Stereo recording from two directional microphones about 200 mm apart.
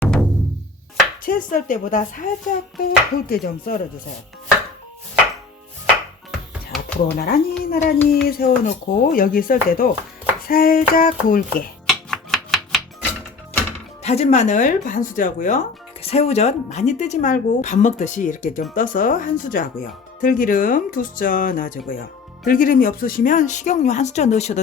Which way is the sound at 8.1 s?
50° left (ahead or behind).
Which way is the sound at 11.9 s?
Centre (ahead or behind).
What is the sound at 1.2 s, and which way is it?
Speech, 45° left (ahead or behind).